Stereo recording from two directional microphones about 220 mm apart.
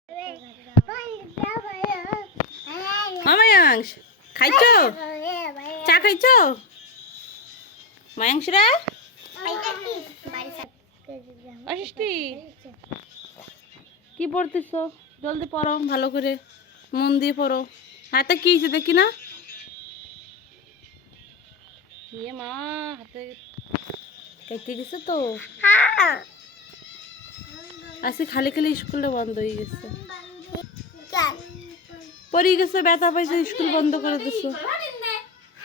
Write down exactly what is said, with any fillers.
মায়াংশ খাইছ চা খাইছ মায়াংশ রে অসৃষ্টি কি পড়তেছ জলদি পড়ো ভালো করে মন দিয়ে পড়ো হাতে কি হয়েছে দেখি না ইয়ে মা হাতে কেটে গেছে তো আজকে খালি খালি স্কুলটা বন্ধ হয়ে গেছে পড়ে গেছে ব্যথা পাইছে স্কুল বন্ধ করে দিছো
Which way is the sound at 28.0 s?
40° left (ahead or behind).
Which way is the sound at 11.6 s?
Centre (ahead or behind).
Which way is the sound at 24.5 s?
35° left (ahead or behind).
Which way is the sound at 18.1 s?
45° left (ahead or behind).